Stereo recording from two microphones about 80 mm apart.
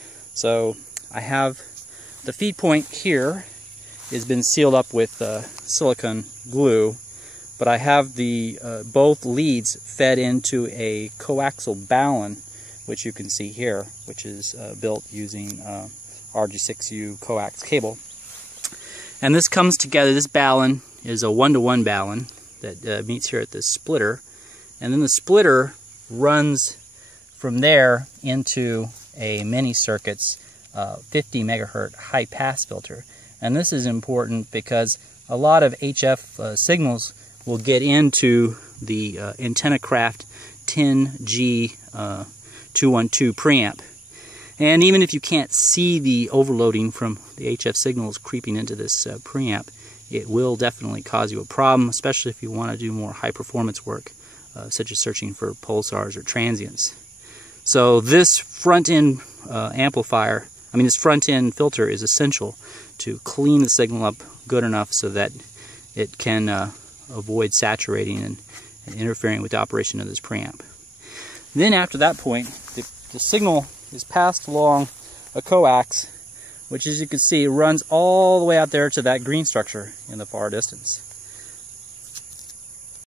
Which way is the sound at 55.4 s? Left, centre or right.
Centre.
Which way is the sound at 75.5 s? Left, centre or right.
Right.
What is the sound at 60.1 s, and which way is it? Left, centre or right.
Cricket, right.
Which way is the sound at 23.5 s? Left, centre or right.
Right.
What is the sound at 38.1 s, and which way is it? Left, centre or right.
Speech, right.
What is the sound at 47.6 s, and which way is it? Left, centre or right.
Speech, centre.